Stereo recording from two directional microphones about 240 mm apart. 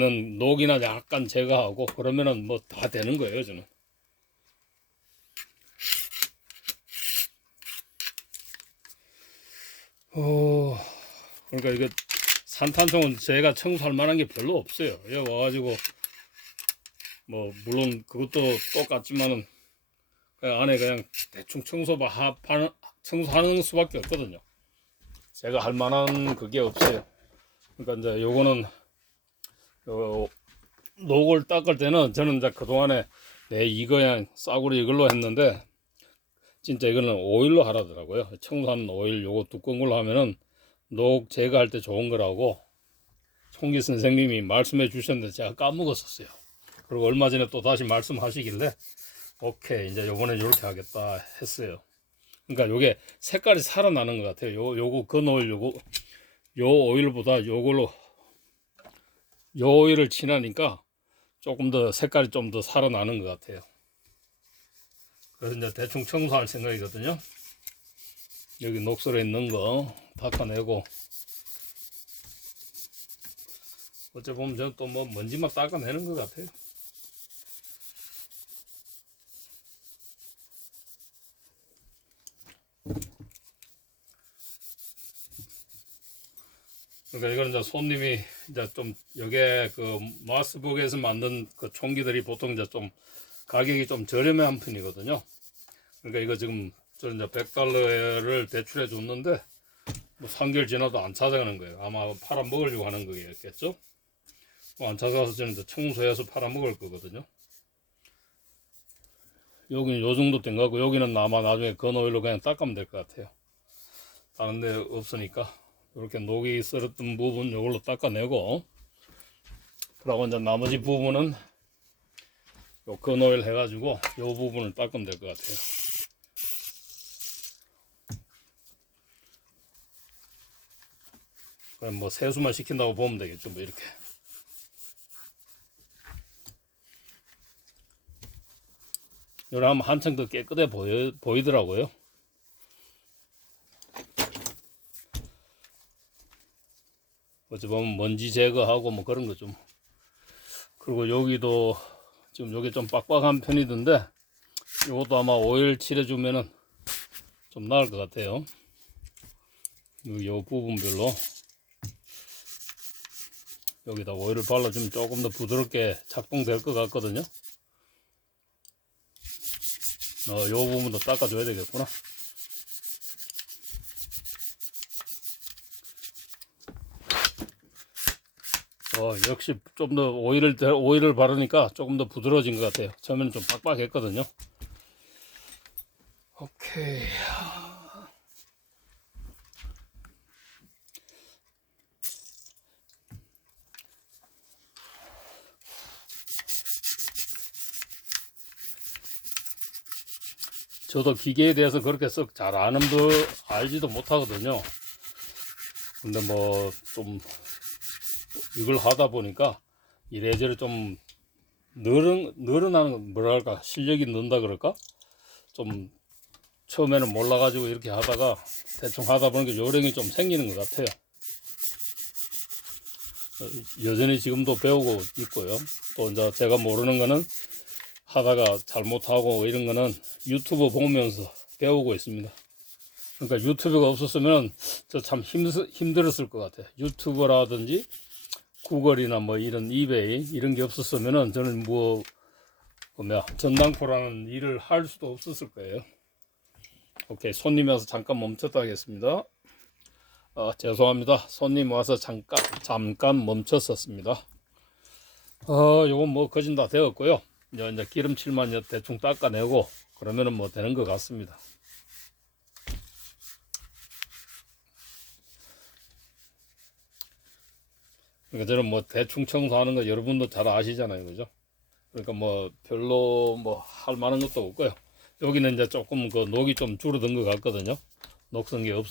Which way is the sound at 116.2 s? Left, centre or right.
Left.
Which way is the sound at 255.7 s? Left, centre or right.
Left.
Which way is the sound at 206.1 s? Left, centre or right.
Left.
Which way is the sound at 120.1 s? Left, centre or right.
Right.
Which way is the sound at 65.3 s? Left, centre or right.
Left.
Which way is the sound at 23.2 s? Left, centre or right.
Left.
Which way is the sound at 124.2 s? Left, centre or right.
Left.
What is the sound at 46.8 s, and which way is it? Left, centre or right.
Speech, left.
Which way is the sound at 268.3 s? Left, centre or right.
Left.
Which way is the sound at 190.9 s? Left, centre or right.
Left.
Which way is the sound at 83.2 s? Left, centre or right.
Left.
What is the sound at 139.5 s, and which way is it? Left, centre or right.
Speech, left.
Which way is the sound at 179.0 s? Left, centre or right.
Left.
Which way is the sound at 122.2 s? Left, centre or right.
Centre.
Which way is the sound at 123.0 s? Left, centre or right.
Left.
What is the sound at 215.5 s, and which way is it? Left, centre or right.
Speech, left.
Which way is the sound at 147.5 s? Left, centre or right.
Left.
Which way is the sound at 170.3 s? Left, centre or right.
Left.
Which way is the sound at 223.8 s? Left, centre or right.
Left.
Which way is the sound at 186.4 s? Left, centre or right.
Centre.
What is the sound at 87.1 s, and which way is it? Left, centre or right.
Speech, left.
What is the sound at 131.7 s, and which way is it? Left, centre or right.
Speech, left.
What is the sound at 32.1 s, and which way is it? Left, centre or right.
Speech, centre.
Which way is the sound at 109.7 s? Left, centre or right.
Left.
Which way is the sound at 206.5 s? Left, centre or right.
Left.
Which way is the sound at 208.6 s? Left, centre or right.
Left.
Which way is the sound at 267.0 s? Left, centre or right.
Left.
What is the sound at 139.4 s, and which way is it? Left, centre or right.
Shuffling cards, left.